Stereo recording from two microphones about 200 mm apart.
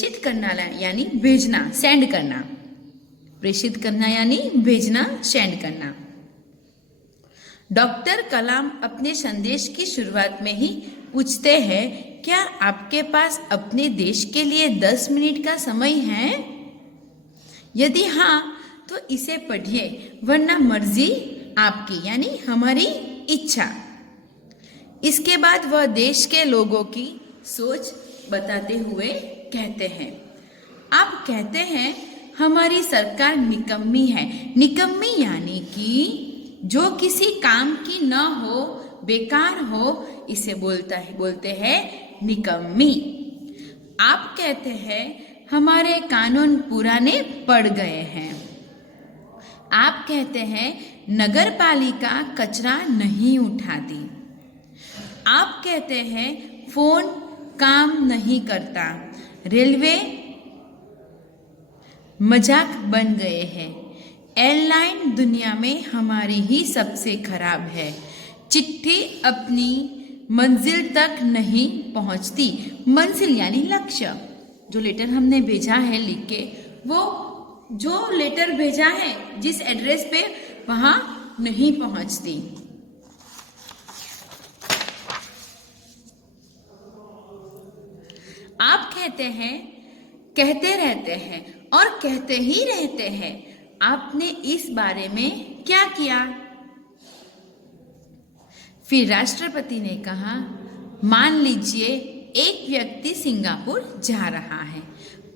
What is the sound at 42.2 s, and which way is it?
A woman's voice, 60° left (ahead or behind).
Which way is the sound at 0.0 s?
55° left (ahead or behind).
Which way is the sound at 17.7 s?
55° left (ahead or behind).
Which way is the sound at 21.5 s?
55° left (ahead or behind).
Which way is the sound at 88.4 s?
55° left (ahead or behind).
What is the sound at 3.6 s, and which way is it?
A woman's voice, 50° left (ahead or behind).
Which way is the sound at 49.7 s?
55° left (ahead or behind).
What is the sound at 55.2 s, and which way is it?
A woman's voice, 55° left (ahead or behind).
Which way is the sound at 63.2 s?
55° left (ahead or behind).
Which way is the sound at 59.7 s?
60° left (ahead or behind).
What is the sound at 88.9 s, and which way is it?
A woman's voice, 55° left (ahead or behind).